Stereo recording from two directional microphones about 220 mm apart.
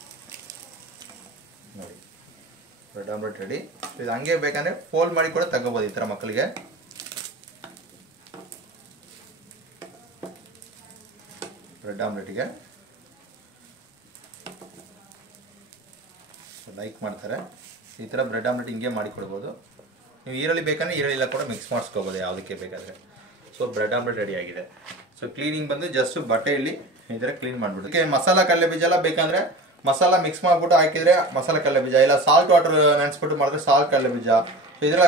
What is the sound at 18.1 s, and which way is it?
Speech, 65° right (ahead or behind).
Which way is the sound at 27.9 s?
65° right (ahead or behind).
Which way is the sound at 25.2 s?
60° right (ahead or behind).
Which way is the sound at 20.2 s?
65° right (ahead or behind).